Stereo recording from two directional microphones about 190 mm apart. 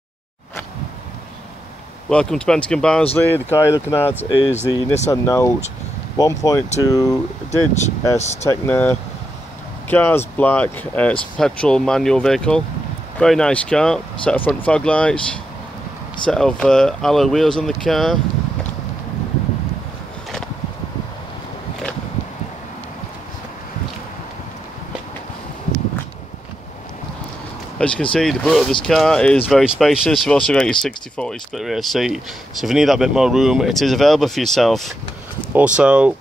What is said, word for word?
Welcome to Pentagon Barnsley. The car you're looking at is the Nissan Note one point two Dig S Tekna. Car's black, uh, it's a petrol manual vehicle. Very nice car. Set of front fog lights, set of uh, alloy wheels on the car. As you can see, the boot of this car is very spacious. You've also got your sixty forty split rear seat, so if you need that bit more room, it is available for yourself. Also,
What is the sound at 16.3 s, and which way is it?
Speech, 5° left (ahead or behind).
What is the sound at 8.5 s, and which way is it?
Speech, 10° left (ahead or behind).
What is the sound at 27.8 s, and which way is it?
Speech, 5° left (ahead or behind).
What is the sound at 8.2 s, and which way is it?
Speech, 35° left (ahead or behind).